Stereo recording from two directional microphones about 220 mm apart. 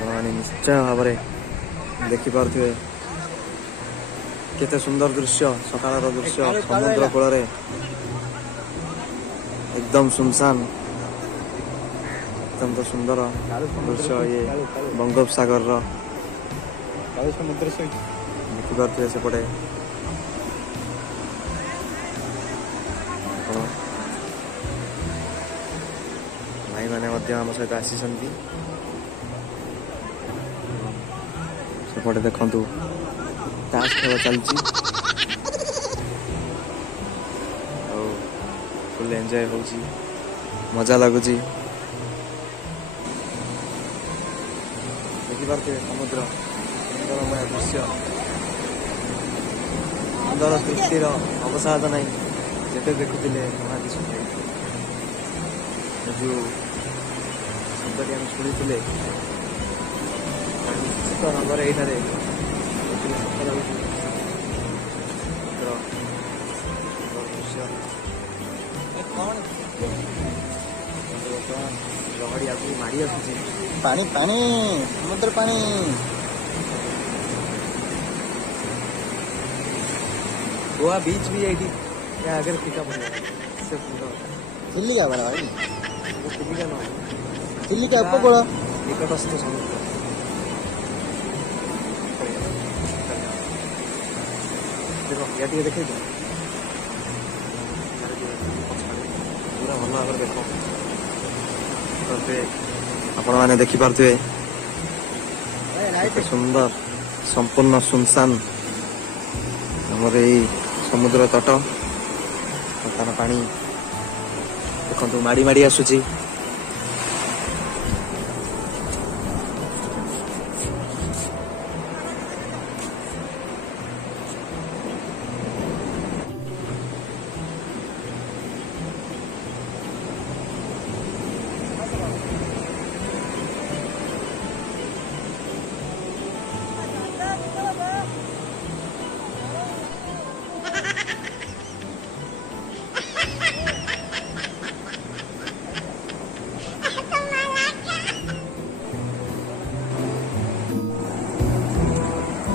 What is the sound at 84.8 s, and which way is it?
Speech, 20° right (ahead or behind).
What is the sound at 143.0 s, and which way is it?
Goose, centre (ahead or behind).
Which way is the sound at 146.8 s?
Centre (ahead or behind).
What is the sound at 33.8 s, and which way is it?
Goat, centre (ahead or behind).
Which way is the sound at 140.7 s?
Centre (ahead or behind).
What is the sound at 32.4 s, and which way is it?
A man's voice, 30° left (ahead or behind).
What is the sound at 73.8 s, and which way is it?
Speech, 15° right (ahead or behind).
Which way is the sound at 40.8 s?
20° left (ahead or behind).